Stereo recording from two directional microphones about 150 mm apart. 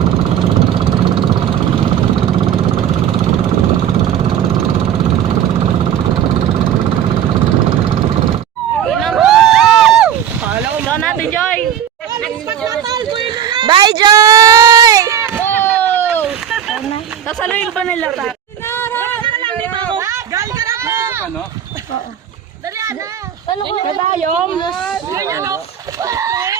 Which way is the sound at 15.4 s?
15° left (ahead or behind).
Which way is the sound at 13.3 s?
30° right (ahead or behind).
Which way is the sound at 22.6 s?
20° right (ahead or behind).